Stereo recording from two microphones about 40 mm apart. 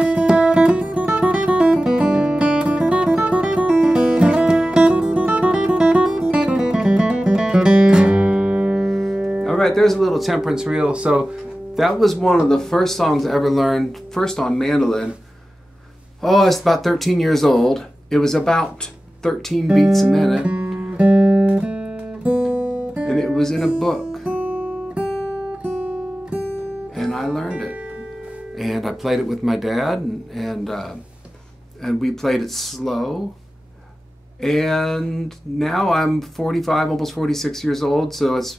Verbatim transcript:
There's a little Temperance reel. So that was one of the first songs I ever learned, first on mandolin. Oh, I was about thirteen years old. It was about thirteen beats a minute. And it was in a book. And I learned it. And I played it with my dad, and, and, uh, and we played it slow. And now I'm forty-five, almost forty-six years old, so it's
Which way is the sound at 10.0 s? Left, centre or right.
Centre.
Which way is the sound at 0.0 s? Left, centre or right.
Right.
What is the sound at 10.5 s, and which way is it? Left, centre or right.
Speech, centre.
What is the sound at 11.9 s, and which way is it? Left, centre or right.
Speech, centre.